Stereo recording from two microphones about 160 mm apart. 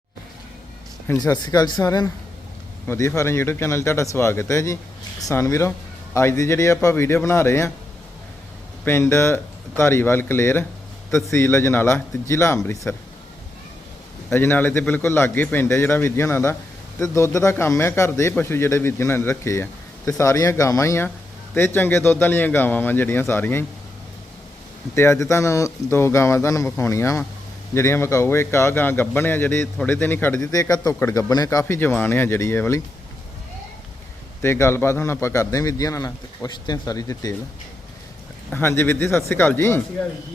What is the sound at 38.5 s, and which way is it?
A man's voice, 15° left (ahead or behind).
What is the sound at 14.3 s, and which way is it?
A man's voice, 15° left (ahead or behind).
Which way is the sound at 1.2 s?
25° left (ahead or behind).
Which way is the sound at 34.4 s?
15° left (ahead or behind).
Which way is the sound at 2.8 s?
15° left (ahead or behind).